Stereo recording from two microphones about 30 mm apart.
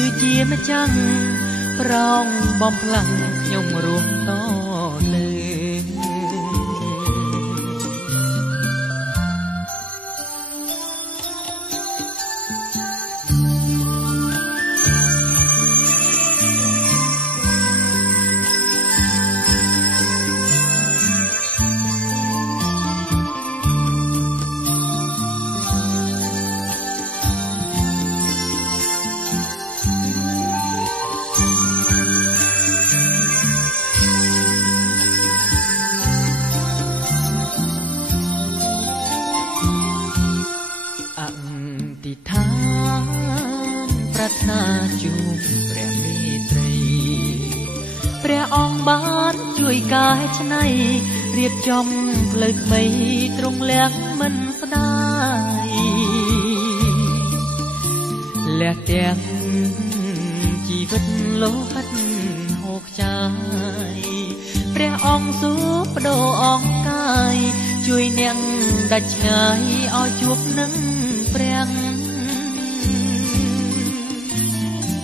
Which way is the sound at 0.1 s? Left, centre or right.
Left.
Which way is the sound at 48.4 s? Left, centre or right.
Left.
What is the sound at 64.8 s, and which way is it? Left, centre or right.
Music, left.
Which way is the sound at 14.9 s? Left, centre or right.
Left.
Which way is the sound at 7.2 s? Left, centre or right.
Left.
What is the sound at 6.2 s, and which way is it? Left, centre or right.
Music, left.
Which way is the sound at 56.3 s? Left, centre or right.
Left.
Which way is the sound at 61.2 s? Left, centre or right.
Left.